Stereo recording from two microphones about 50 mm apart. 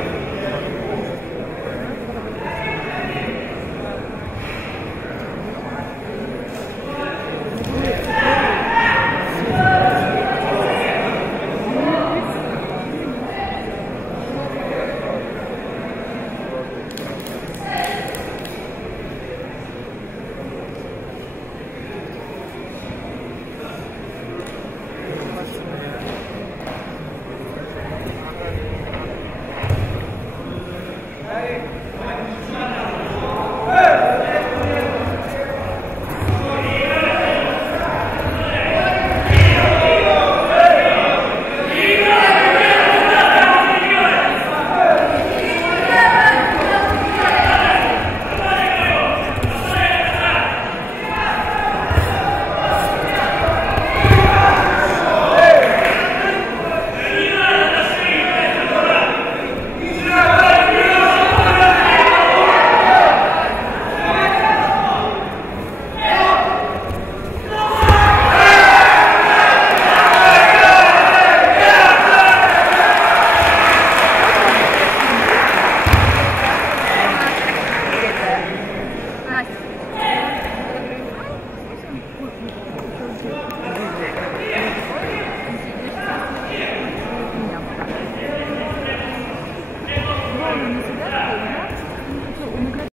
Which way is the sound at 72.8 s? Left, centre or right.
Left.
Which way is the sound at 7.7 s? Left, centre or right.
Right.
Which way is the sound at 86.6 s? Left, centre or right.
Right.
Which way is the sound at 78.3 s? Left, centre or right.
Left.